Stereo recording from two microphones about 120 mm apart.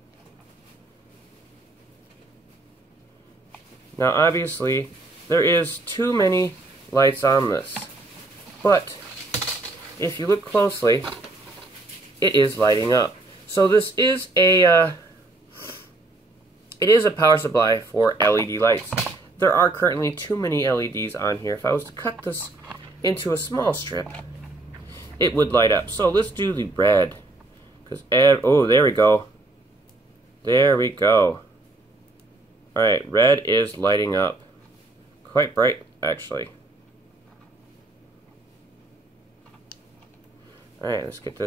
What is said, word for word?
Now obviously there is too many lights on this, but if you look closely, it is lighting up. So this is a uh, it is a power supply for L E D lights. There are currently too many L E Ds on here. If I was to cut this into a small strip, it would light up. So let's do the red, because oh, there we go. There we go. All right, red is lighting up. Quite bright, actually. All right, let's get this.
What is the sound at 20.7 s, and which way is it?
Speech, 25° left (ahead or behind).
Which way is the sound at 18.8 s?
5° left (ahead or behind).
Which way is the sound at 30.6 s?
35° right (ahead or behind).